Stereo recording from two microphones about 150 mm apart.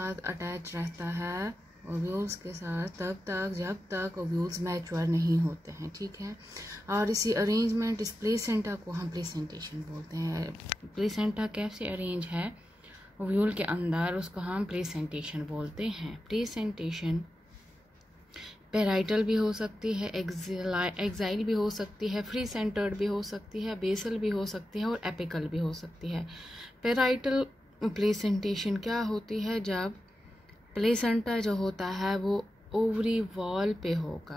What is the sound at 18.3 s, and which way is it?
Speech, centre (ahead or behind).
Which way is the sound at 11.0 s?
Centre (ahead or behind).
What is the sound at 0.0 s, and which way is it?
Speech, 15° right (ahead or behind).